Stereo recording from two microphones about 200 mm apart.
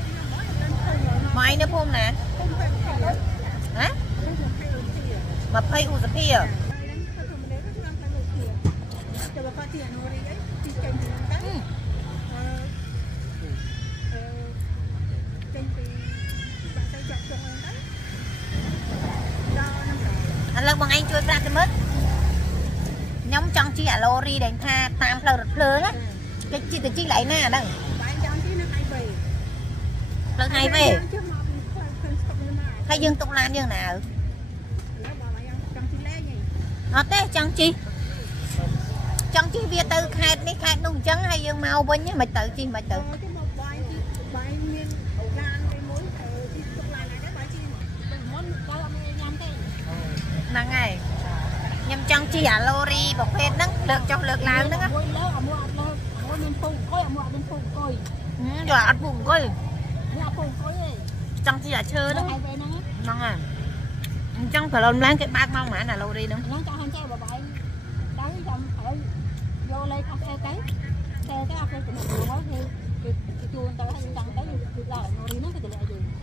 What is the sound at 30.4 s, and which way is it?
Speech, centre (ahead or behind).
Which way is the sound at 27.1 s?
5° left (ahead or behind).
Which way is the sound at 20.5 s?
Centre (ahead or behind).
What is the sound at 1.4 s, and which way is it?
Speech, 5° left (ahead or behind).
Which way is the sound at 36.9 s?
5° left (ahead or behind).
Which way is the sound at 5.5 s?
5° left (ahead or behind).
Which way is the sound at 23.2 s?
5° left (ahead or behind).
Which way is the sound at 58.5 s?
Centre (ahead or behind).